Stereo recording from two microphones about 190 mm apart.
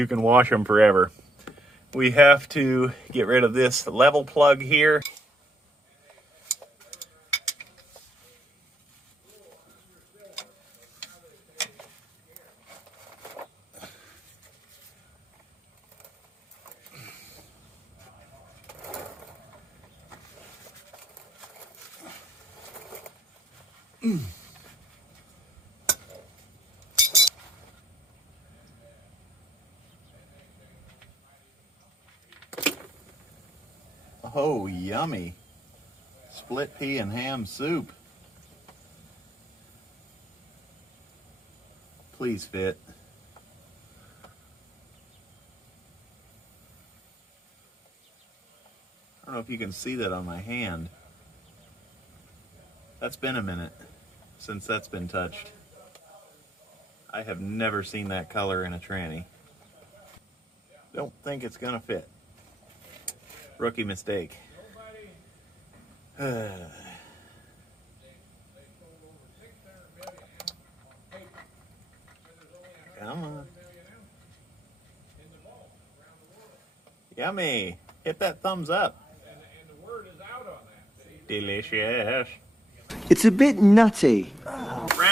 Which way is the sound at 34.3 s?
20° left (ahead or behind).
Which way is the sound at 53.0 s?
15° left (ahead or behind).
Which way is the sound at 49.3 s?
15° left (ahead or behind).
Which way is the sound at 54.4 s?
15° left (ahead or behind).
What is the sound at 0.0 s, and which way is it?
Speech, 5° right (ahead or behind).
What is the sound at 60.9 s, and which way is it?
Speech, 15° left (ahead or behind).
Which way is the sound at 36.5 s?
15° left (ahead or behind).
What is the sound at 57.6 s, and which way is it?
Speech, 15° left (ahead or behind).